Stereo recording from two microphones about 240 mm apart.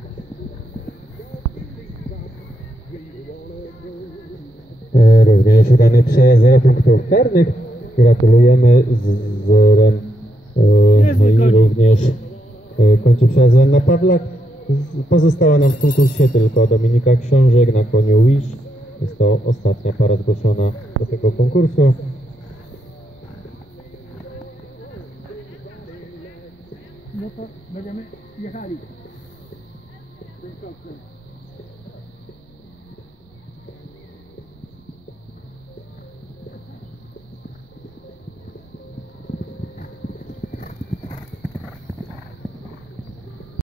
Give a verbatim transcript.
Również udany przejazd zero punktów karnych. Gratulujemy z zerem. No i również kończy przejazd Joanna Pawlak. Pozostała nam w konkursie tylko Dominika Książek na koniu Wish. Jest to ostatnia para zgłoszona do tego konkursu. No to będziemy jechali.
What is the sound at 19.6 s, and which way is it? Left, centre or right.
Speech, left.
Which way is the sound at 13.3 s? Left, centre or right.
Left.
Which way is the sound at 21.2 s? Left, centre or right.
Left.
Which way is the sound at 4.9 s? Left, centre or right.
Left.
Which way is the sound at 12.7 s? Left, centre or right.
Left.